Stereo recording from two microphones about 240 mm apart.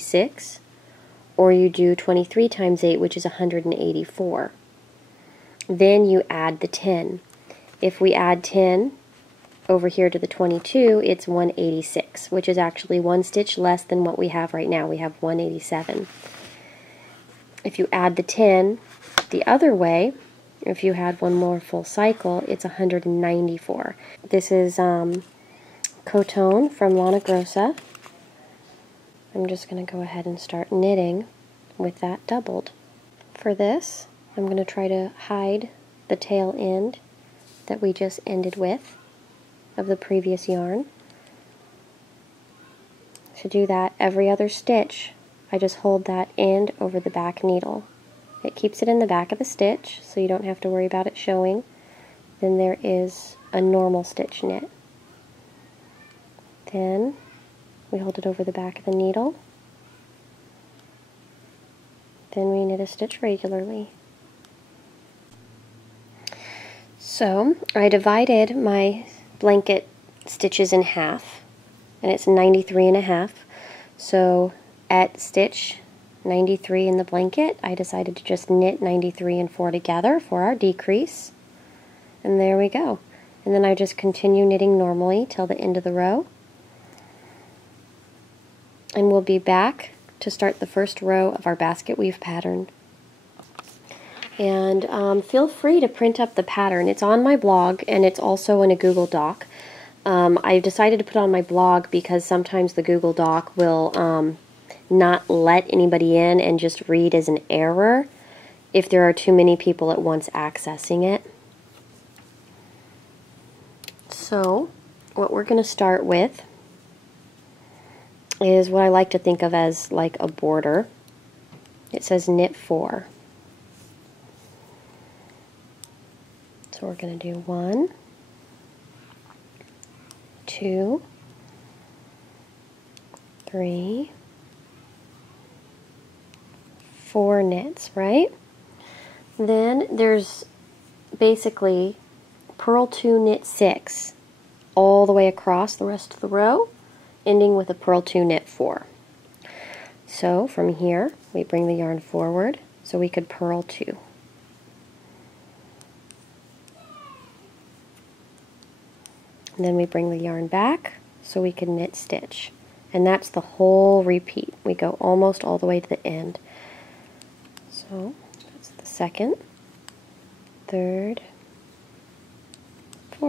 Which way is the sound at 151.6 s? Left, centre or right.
Centre.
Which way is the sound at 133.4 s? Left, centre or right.
Centre.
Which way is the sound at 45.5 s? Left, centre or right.
Centre.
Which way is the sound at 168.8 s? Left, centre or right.
Centre.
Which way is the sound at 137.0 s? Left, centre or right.
Centre.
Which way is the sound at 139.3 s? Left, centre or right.
Centre.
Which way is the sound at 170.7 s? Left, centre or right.
Centre.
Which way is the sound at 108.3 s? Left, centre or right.
Centre.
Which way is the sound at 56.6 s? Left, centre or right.
Centre.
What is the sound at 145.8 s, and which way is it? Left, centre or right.
A woman's voice, left.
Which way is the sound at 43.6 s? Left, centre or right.
Centre.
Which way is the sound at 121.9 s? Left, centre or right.
Centre.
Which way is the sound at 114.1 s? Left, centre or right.
Centre.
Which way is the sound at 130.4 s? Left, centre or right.
Centre.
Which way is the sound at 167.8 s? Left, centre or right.
Centre.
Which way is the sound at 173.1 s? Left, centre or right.
Centre.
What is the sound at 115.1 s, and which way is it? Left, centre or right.
Speech, centre.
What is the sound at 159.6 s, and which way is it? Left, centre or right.
Speech, centre.